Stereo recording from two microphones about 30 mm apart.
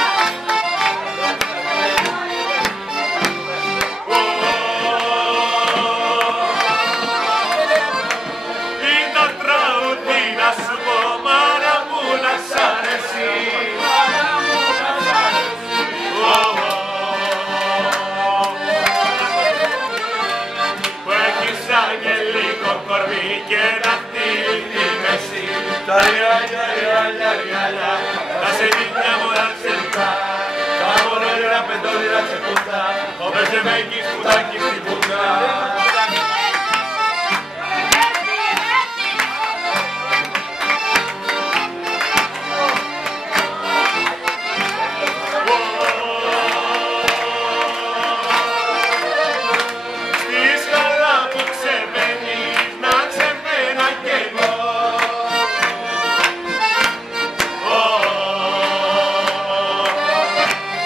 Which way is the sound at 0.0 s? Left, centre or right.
Centre.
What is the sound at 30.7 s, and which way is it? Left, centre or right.
Music, centre.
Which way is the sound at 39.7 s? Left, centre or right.
Centre.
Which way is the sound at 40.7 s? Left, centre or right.
Centre.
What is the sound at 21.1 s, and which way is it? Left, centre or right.
Music, centre.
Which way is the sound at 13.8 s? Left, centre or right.
Centre.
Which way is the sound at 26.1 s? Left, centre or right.
Centre.